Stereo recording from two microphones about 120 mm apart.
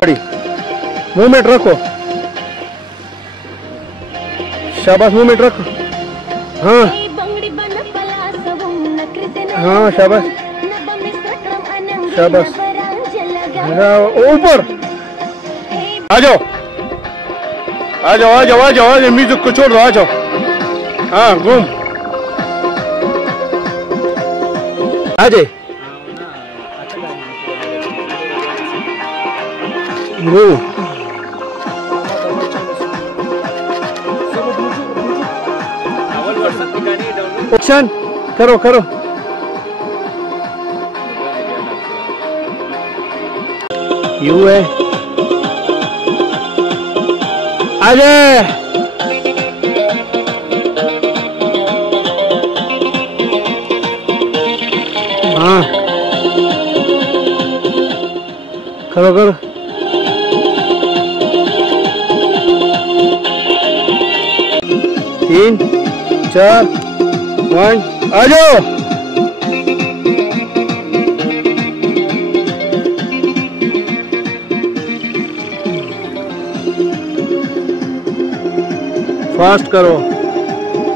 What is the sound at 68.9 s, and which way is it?
Music, 35° left (ahead or behind).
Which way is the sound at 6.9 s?
45° right (ahead or behind).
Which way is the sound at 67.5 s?
25° right (ahead or behind).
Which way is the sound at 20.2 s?
35° left (ahead or behind).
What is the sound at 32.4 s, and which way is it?
Music, 35° left (ahead or behind).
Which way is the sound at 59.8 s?
50° right (ahead or behind).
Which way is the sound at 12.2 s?
30° right (ahead or behind).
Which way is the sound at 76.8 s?
35° left (ahead or behind).